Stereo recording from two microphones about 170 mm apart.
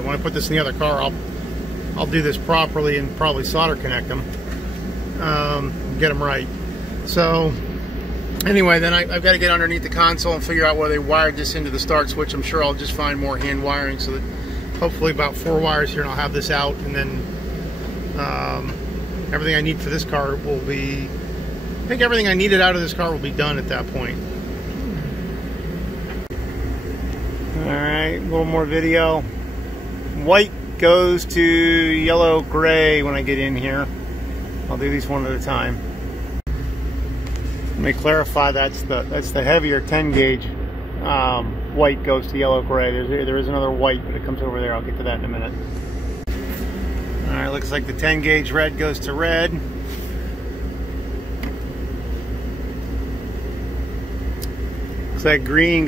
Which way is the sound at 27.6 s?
Centre (ahead or behind).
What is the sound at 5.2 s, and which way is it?
Speech, 10° right (ahead or behind).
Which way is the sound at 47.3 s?
Centre (ahead or behind).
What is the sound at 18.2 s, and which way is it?
Speech, centre (ahead or behind).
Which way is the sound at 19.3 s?
5° right (ahead or behind).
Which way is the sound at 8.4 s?
5° left (ahead or behind).